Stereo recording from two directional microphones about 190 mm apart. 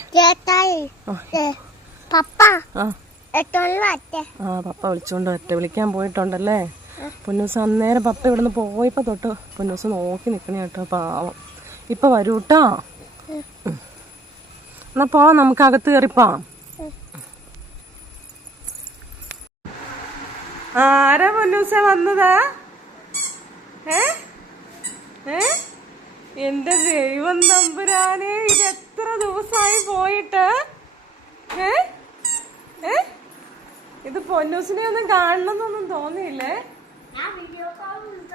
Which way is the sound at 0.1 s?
20° left (ahead or behind).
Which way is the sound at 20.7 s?
10° right (ahead or behind).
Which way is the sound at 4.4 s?
15° right (ahead or behind).